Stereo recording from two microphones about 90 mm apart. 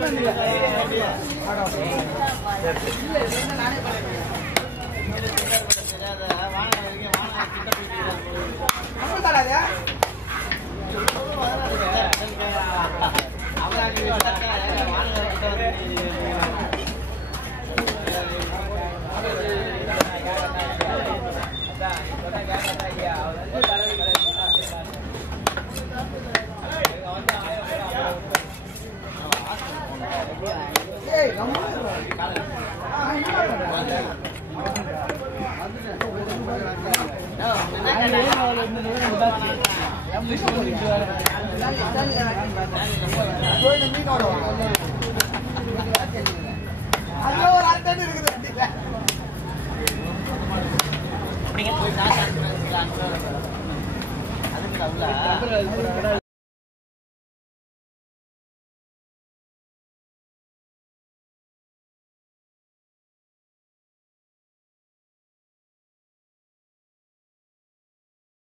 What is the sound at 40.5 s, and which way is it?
Chatter, 15° left (ahead or behind).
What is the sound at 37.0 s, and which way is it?
Chatter, 25° left (ahead or behind).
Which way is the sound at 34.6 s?
15° left (ahead or behind).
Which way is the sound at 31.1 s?
20° left (ahead or behind).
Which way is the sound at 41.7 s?
20° left (ahead or behind).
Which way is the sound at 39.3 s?
25° left (ahead or behind).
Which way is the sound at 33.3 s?
20° left (ahead or behind).